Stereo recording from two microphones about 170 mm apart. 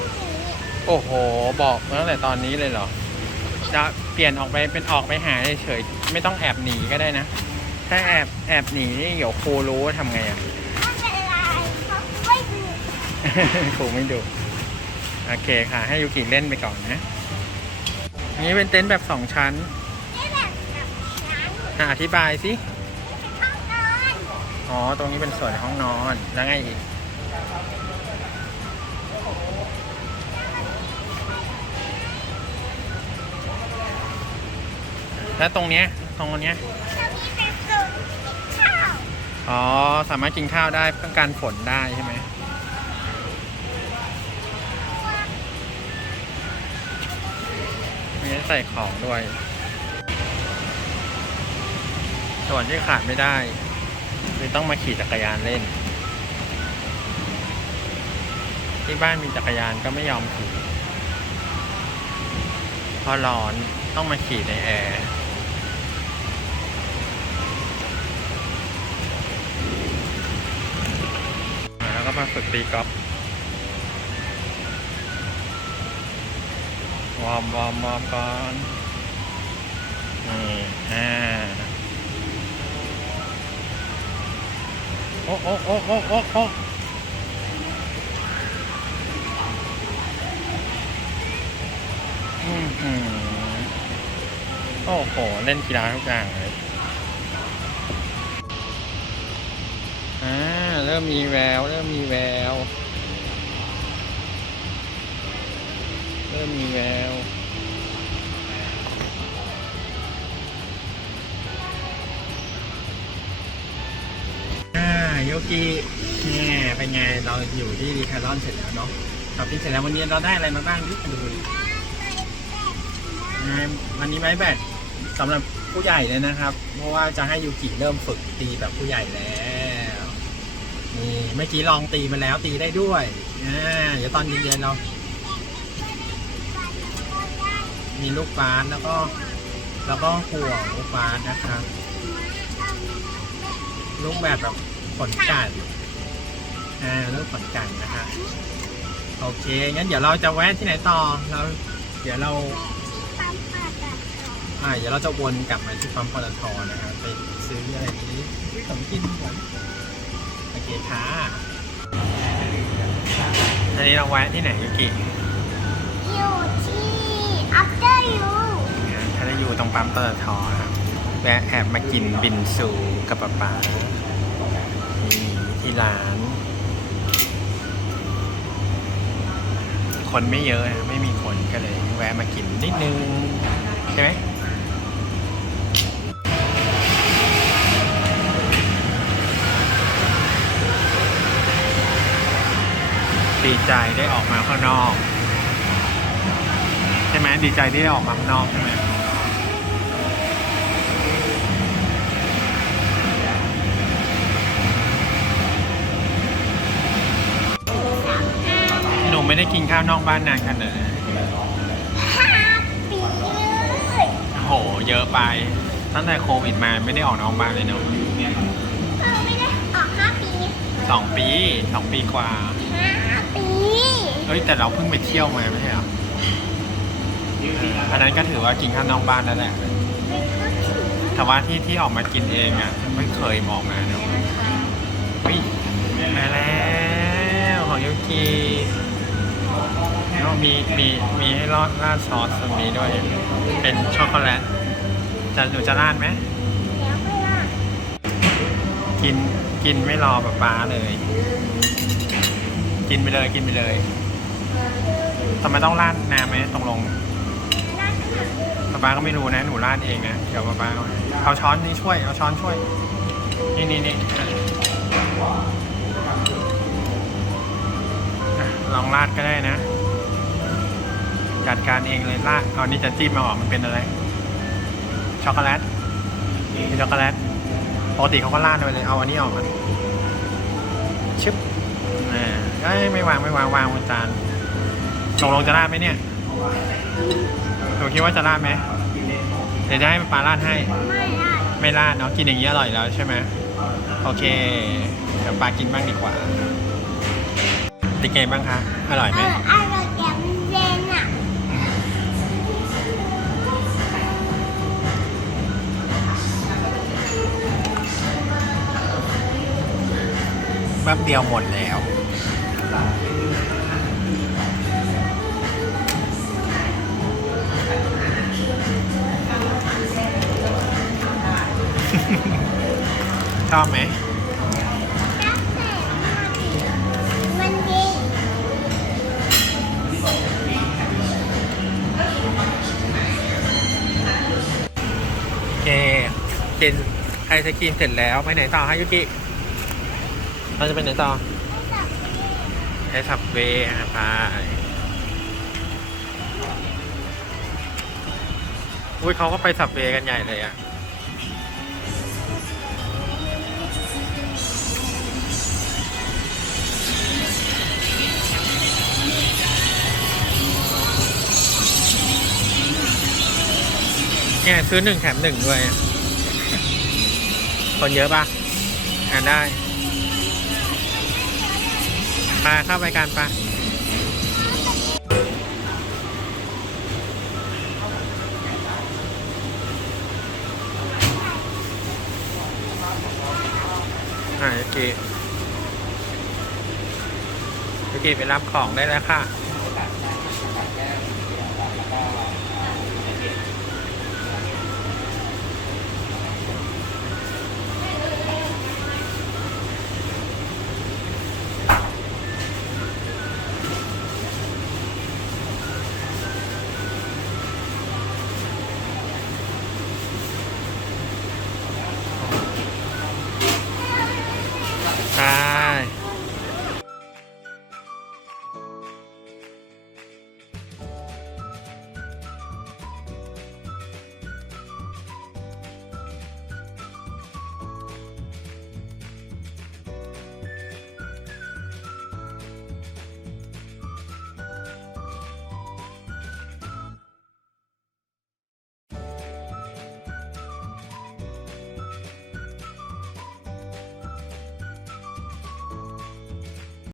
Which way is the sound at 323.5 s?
5° left (ahead or behind).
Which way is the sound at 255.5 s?
10° left (ahead or behind).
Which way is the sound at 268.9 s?
5° left (ahead or behind).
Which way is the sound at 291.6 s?
10° left (ahead or behind).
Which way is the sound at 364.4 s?
5° left (ahead or behind).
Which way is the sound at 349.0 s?
10° left (ahead or behind).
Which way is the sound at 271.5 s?
5° left (ahead or behind).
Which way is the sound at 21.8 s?
5° left (ahead or behind).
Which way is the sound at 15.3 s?
15° left (ahead or behind).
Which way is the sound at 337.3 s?
10° left (ahead or behind).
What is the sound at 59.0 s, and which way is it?
Speech, 5° left (ahead or behind).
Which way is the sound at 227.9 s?
20° left (ahead or behind).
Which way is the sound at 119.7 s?
10° right (ahead or behind).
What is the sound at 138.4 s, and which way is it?
Speech, 15° right (ahead or behind).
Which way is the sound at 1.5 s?
5° left (ahead or behind).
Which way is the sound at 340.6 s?
10° left (ahead or behind).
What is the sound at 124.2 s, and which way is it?
Speech, 10° right (ahead or behind).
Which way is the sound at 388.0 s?
10° left (ahead or behind).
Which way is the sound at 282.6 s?
10° left (ahead or behind).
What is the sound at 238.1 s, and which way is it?
Music, 5° left (ahead or behind).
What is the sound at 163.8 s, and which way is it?
Speech, 15° left (ahead or behind).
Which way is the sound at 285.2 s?
5° left (ahead or behind).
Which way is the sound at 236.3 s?
5° left (ahead or behind).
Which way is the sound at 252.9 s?
10° left (ahead or behind).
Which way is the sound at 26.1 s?
15° left (ahead or behind).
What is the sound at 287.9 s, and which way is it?
Speech, 10° left (ahead or behind).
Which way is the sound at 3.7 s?
5° left (ahead or behind).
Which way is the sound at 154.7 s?
15° right (ahead or behind).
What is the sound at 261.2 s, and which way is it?
Speech, 15° left (ahead or behind).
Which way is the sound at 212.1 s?
10° left (ahead or behind).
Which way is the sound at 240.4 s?
10° left (ahead or behind).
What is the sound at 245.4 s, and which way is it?
Speech, 10° left (ahead or behind).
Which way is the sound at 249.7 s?
10° left (ahead or behind).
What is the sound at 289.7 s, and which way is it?
Speech, 5° left (ahead or behind).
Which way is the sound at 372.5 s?
5° left (ahead or behind).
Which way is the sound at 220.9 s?
5° left (ahead or behind).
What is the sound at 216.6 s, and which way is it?
Speech, 5° left (ahead or behind).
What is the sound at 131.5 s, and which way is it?
Speech, 10° right (ahead or behind).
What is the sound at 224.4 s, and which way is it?
Speech, 15° left (ahead or behind).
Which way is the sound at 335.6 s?
10° left (ahead or behind).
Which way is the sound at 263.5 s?
10° left (ahead or behind).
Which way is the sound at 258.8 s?
10° left (ahead or behind).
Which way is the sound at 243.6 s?
5° left (ahead or behind).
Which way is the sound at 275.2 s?
10° left (ahead or behind).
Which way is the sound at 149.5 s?
10° right (ahead or behind).